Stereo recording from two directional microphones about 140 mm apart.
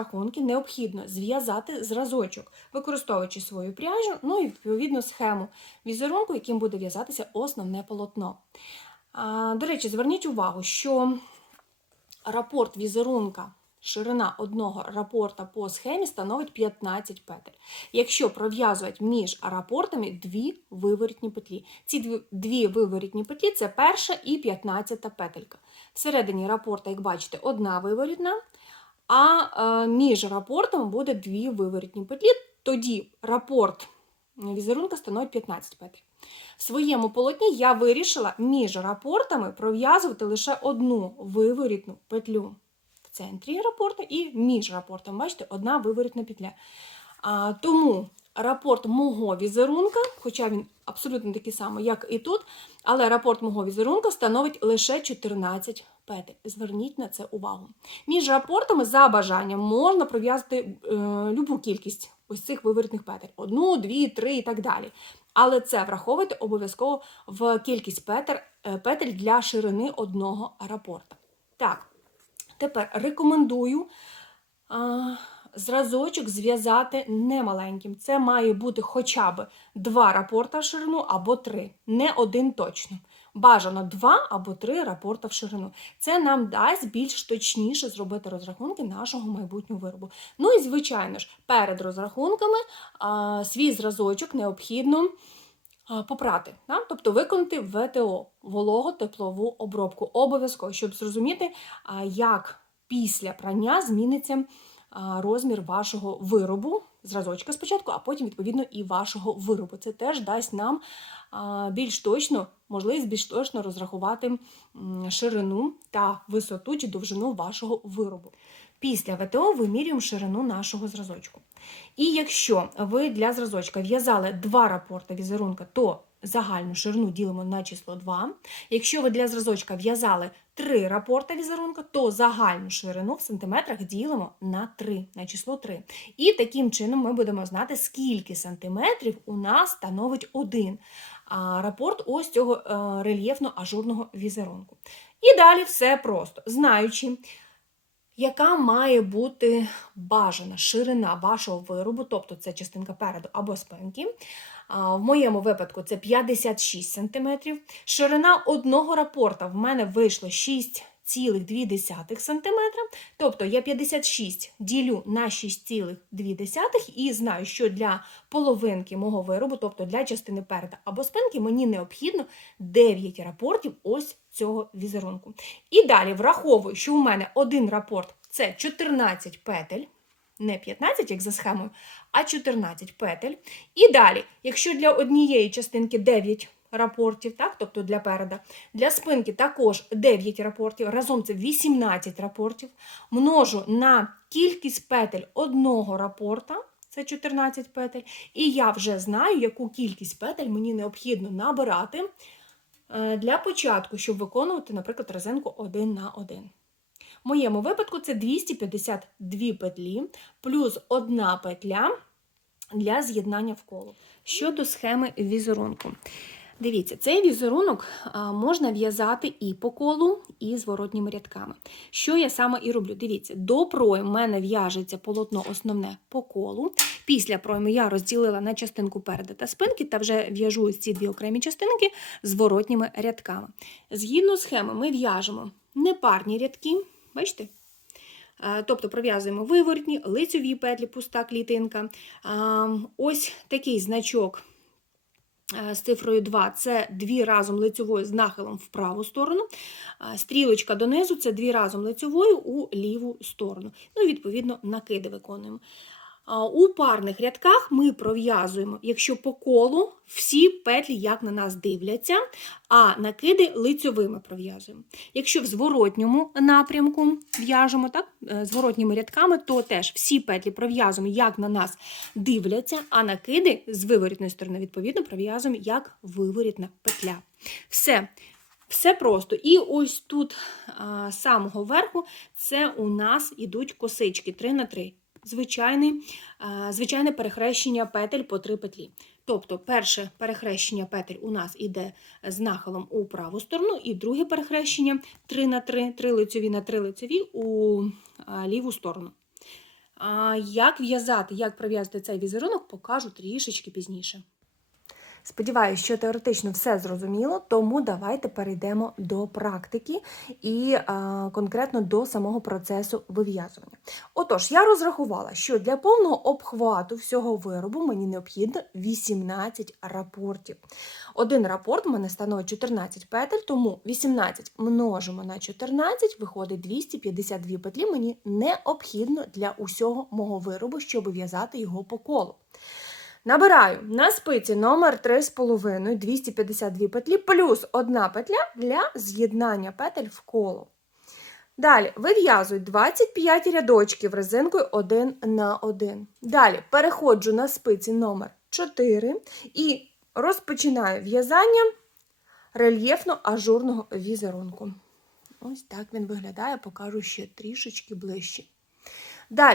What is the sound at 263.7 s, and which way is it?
Speech, 55° left (ahead or behind).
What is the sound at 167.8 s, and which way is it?
A woman's voice, 55° left (ahead or behind).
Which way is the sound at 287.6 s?
45° left (ahead or behind).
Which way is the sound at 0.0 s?
45° left (ahead or behind).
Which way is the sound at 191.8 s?
55° left (ahead or behind).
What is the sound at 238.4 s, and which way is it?
Speech, 60° left (ahead or behind).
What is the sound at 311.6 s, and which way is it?
Speech, 20° left (ahead or behind).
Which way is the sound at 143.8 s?
55° left (ahead or behind).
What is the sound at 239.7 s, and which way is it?
A woman's voice, 60° left (ahead or behind).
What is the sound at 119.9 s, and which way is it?
A woman's voice, 55° left (ahead or behind).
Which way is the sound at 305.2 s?
20° left (ahead or behind).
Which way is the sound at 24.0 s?
40° left (ahead or behind).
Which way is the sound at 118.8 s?
55° left (ahead or behind).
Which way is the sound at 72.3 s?
45° left (ahead or behind).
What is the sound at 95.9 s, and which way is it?
Speech, 45° left (ahead or behind).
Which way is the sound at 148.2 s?
55° left (ahead or behind).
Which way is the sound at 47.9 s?
40° left (ahead or behind).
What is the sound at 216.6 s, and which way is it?
A woman's voice, 55° left (ahead or behind).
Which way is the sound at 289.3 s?
55° left (ahead or behind).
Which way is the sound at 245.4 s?
60° left (ahead or behind).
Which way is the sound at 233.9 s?
45° left (ahead or behind).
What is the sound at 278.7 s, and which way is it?
Speech, 60° left (ahead or behind).